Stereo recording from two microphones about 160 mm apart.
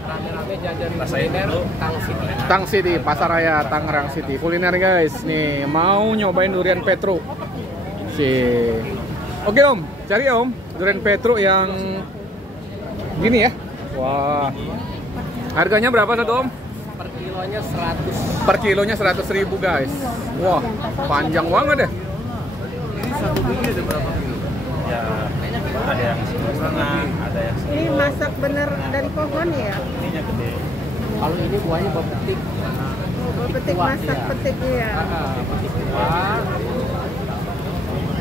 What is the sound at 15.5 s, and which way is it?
Speech, 15° right (ahead or behind).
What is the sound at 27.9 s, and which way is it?
Speech, 15° left (ahead or behind).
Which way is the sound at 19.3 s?
5° right (ahead or behind).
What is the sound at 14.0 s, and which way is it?
Speech, 25° right (ahead or behind).